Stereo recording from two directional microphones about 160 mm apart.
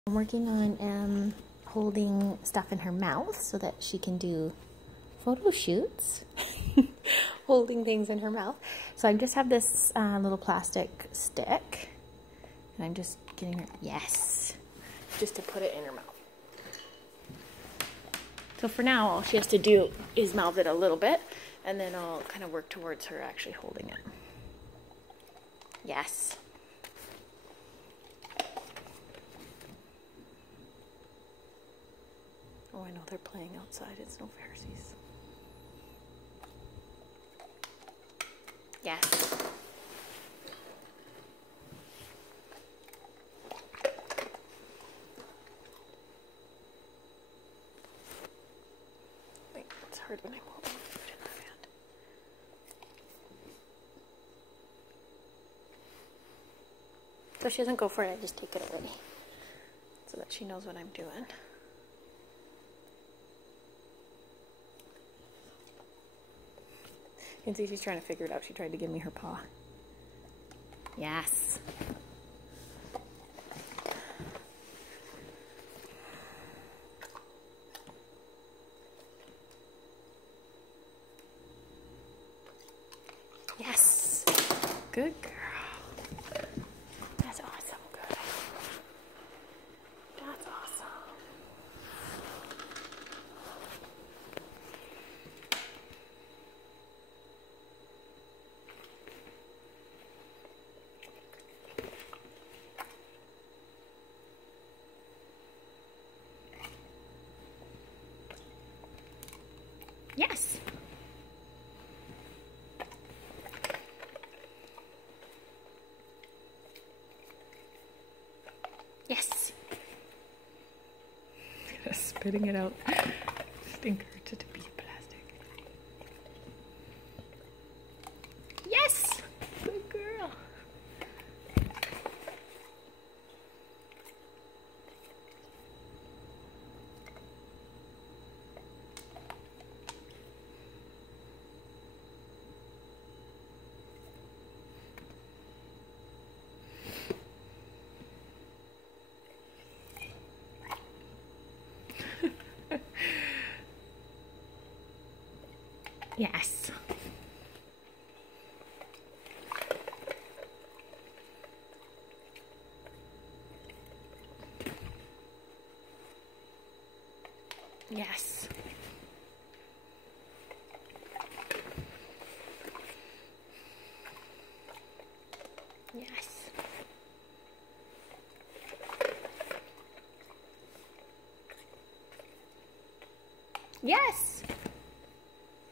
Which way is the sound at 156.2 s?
20° right (ahead or behind).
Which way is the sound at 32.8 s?
15° right (ahead or behind).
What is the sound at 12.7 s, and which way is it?
A woman's voice, 10° right (ahead or behind).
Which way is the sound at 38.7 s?
5° right (ahead or behind).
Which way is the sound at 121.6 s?
15° right (ahead or behind).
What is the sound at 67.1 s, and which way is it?
A woman's voice, 15° right (ahead or behind).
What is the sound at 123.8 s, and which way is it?
Whispering, 15° right (ahead or behind).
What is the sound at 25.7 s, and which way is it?
Speech, centre (ahead or behind).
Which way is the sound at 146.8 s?
30° right (ahead or behind).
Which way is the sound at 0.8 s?
15° right (ahead or behind).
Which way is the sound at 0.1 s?
20° right (ahead or behind).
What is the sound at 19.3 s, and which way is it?
Speech, 40° right (ahead or behind).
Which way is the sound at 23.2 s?
10° right (ahead or behind).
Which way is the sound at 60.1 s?
10° right (ahead or behind).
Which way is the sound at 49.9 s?
15° right (ahead or behind).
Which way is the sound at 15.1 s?
55° left (ahead or behind).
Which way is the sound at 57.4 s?
10° right (ahead or behind).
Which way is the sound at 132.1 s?
5° left (ahead or behind).